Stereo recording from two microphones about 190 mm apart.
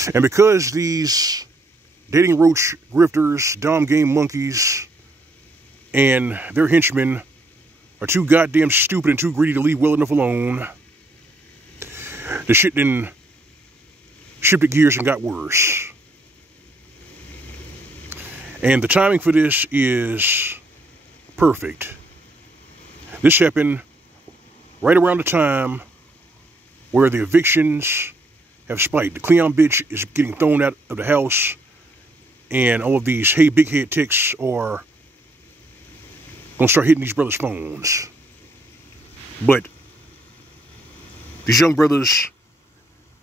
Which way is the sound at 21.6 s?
10° right (ahead or behind).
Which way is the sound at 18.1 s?
10° right (ahead or behind).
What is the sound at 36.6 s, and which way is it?
Speech, 10° right (ahead or behind).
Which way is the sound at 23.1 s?
10° right (ahead or behind).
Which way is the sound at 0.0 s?
15° right (ahead or behind).